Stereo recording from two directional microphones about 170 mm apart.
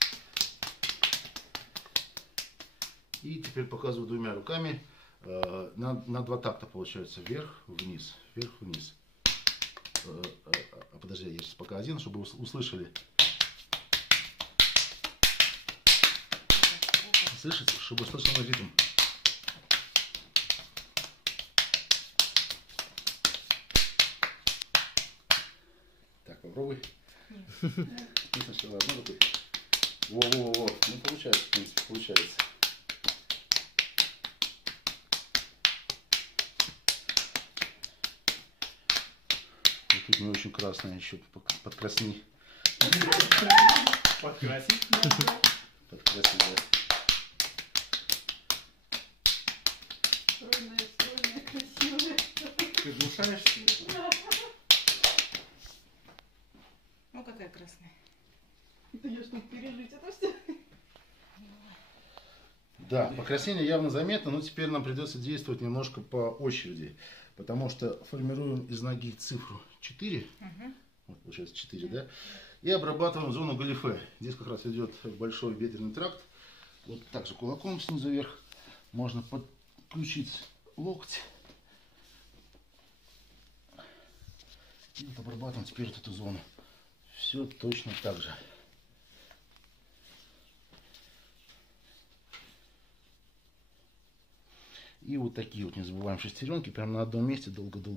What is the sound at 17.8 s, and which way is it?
Speech, 5° left (ahead or behind).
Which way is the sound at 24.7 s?
15° right (ahead or behind).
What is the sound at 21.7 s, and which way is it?
Finger snapping, centre (ahead or behind).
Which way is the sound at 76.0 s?
20° right (ahead or behind).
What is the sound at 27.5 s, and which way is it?
Speech, 15° left (ahead or behind).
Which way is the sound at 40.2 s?
5° right (ahead or behind).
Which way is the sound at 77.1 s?
5° right (ahead or behind).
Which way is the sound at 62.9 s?
Centre (ahead or behind).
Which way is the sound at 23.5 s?
15° right (ahead or behind).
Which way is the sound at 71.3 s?
5° right (ahead or behind).